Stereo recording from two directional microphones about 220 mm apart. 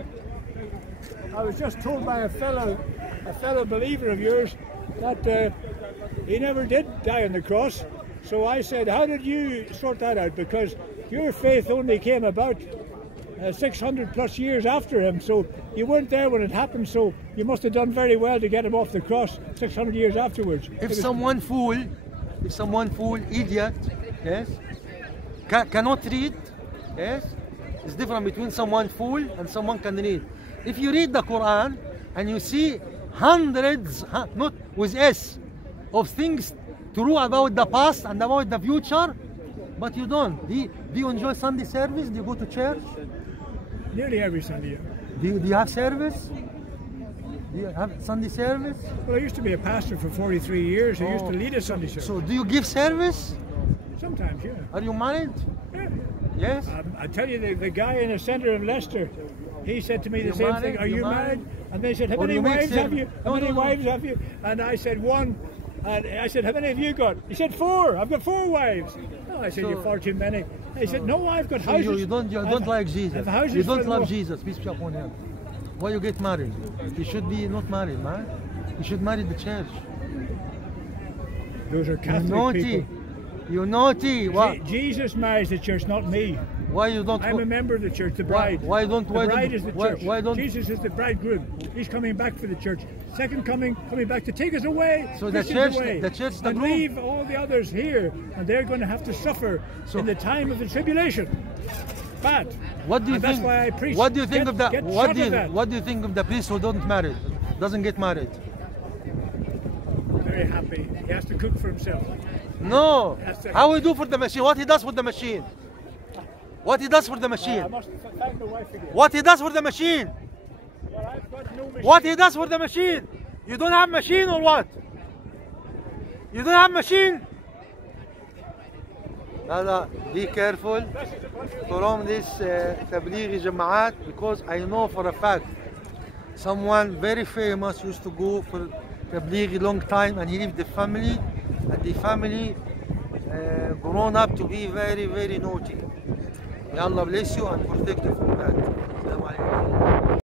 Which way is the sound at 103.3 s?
45° right (ahead or behind).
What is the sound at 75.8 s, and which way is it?
Speech, 5° right (ahead or behind).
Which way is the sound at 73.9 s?
5° right (ahead or behind).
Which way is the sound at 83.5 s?
5° right (ahead or behind).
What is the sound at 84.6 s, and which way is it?
Speech, 40° right (ahead or behind).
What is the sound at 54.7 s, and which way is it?
Speech, 5° right (ahead or behind).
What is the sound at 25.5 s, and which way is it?
A man's voice, 5° right (ahead or behind).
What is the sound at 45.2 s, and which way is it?
Speech, 10° right (ahead or behind).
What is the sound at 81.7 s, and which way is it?
Speech, 40° right (ahead or behind).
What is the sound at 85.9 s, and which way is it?
A man's voice, 35° right (ahead or behind).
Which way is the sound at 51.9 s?
5° right (ahead or behind).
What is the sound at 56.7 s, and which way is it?
Speech, 45° right (ahead or behind).